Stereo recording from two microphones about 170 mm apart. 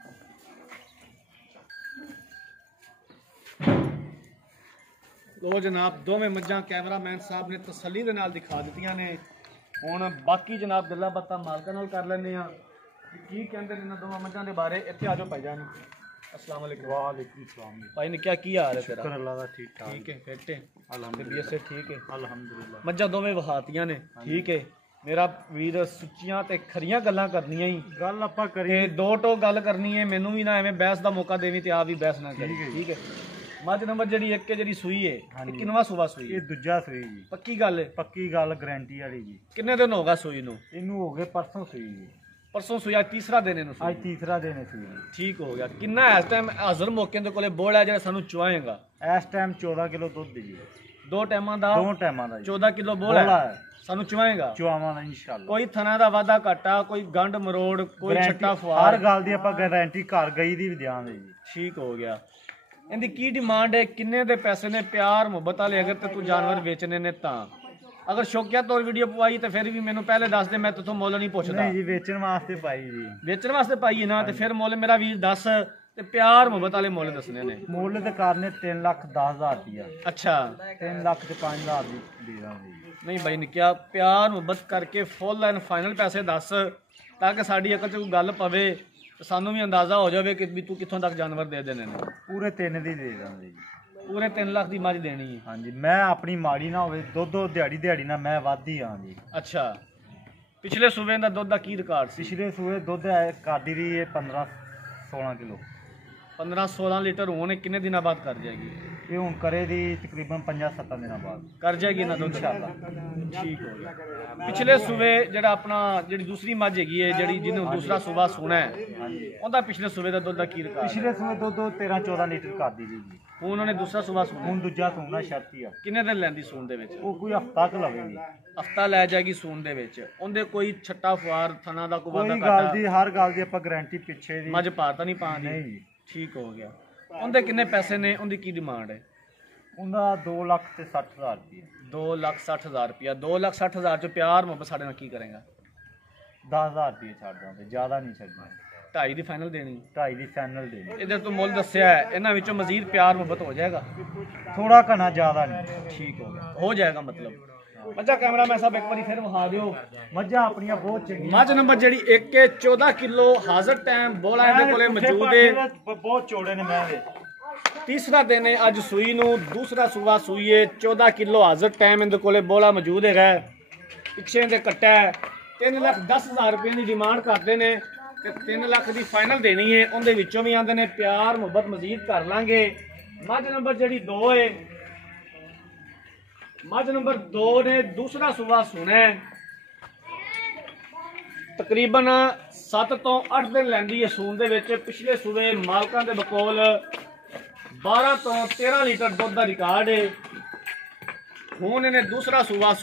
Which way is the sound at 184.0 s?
35° left (ahead or behind).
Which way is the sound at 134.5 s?
30° right (ahead or behind).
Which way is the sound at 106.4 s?
35° right (ahead or behind).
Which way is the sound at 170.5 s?
40° right (ahead or behind).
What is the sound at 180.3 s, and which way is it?
A man's voice, 35° right (ahead or behind).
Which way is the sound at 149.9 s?
15° right (ahead or behind).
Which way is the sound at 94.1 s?
35° right (ahead or behind).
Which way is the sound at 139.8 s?
15° right (ahead or behind).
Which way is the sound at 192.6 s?
5° left (ahead or behind).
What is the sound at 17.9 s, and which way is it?
Speech, 30° right (ahead or behind).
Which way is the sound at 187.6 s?
30° left (ahead or behind).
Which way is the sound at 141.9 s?
35° right (ahead or behind).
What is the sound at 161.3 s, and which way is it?
A man's voice, 90° right.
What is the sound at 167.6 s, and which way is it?
Speech, 35° right (ahead or behind).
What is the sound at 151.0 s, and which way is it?
Speech, 30° right (ahead or behind).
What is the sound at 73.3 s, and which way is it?
A man's voice, 30° right (ahead or behind).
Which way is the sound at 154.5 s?
15° right (ahead or behind).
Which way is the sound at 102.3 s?
15° right (ahead or behind).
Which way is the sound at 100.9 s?
35° right (ahead or behind).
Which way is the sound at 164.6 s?
35° right (ahead or behind).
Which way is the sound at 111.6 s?
35° right (ahead or behind).